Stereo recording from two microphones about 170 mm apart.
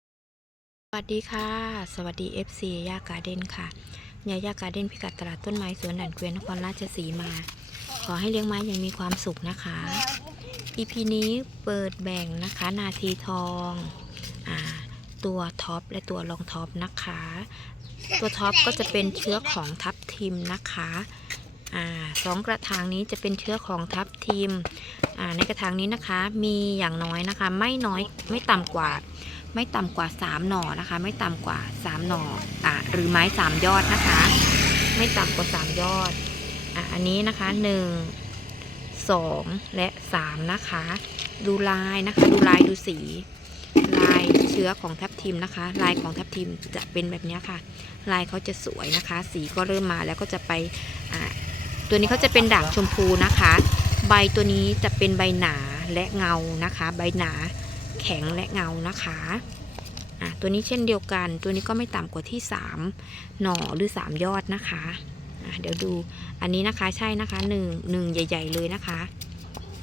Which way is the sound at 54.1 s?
Centre (ahead or behind).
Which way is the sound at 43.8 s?
50° left (ahead or behind).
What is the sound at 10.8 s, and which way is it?
Speech, centre (ahead or behind).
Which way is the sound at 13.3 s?
10° left (ahead or behind).